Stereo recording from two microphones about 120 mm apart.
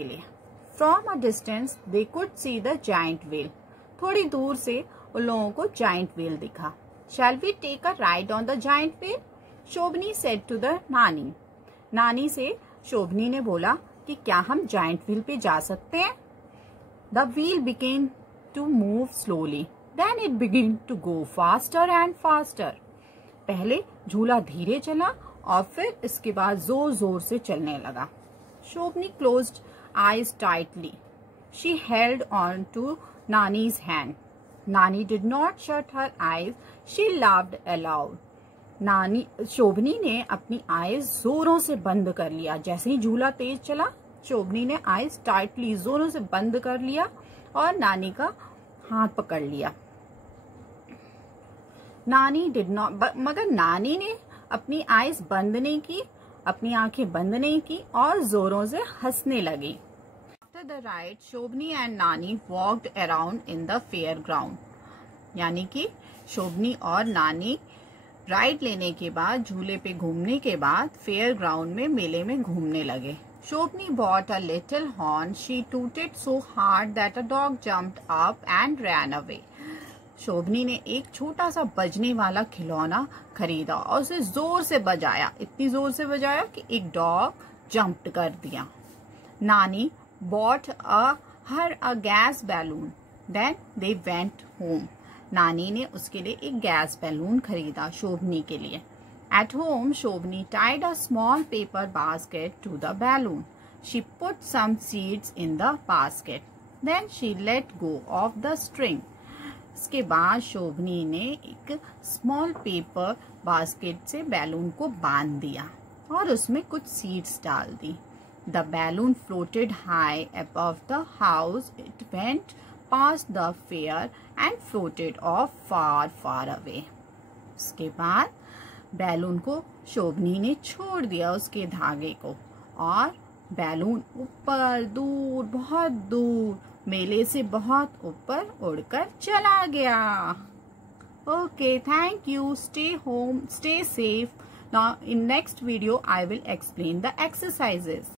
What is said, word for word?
From a distance they could see the giant whale. थोड़ी दूर से उन लोगों को giant whale दिखा. Shall we take a ride on the giant whale? शोभनी said to the नानी. नानी से शोभनी ने बोला कि क्या हम giant whale पे जा सकते हैं? The wheel began to move slowly. Then it began to go faster and faster. पहले झूला धीरे चला और फिर इसके बाद जोर जोर से चलने लगा. शोभनी closed eyes tightly. She held on to Nani's hand. Nani did not shut her eyes. She laughed aloud. नानी शोभनी ने अपनी आईज जोरों से बंद कर लिया. जैसे ही झूला तेज चला शोभनी ने आईज टाइटली जोरों से बंद कर लिया और नानी का हाथ पकड़ लिया. नानी डिड नॉट मगर नानी ने अपनी आईज बंद नहीं की, अपनी आंखें बंद नहीं की और जोरों से हंसने लगी. After the ride, शोभनी एंड नानी walked around in the fairground. यानी कि शोभनी और नानी राइड लेने के बाद झूले पे घूमने के बाद फेयर ग्राउंड में मेले में घूमने लगे. शोभनी bought a little horn. She tooted so hard that a dog jumped up and ran away. शोभनी ने एक छोटा सा बजने वाला खिलौना खरीदा और उसे जोर से बजाया, इतनी जोर से बजाया कि एक डॉग जंप कर दिया. नानी bought a, her a gas balloon. Then they went home. नानी ने उसके लिए एक गैस बैलून खरीदा शोभनी के लिए. At home, शोभनी tied a small paper basket to the balloon. She put some seeds in the basket. Then she let go of the string. इसके बाद शोभनी ने एक स्मॉल पेपर बास्केट से बैलून को बांध दिया और उसमें कुछ सीड्स डाल दी. The balloon floated high above the house. It went past the fair and floated off far far away. उसके बाद बैलून को शोभनी ने छोड़ दिया उसके धागे को और बैलून ऊपर दूर बहुत दूर मेले से बहुत ऊपर उड़कर चला गया. Okay, thank you. Stay home, stay safe. Now in next video I will explain the exercises.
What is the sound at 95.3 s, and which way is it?
A woman's voice, 15° right (ahead or behind).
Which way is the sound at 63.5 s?
15° right (ahead or behind).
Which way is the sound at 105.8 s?
20° right (ahead or behind).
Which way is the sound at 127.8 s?
20° right (ahead or behind).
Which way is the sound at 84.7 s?
15° right (ahead or behind).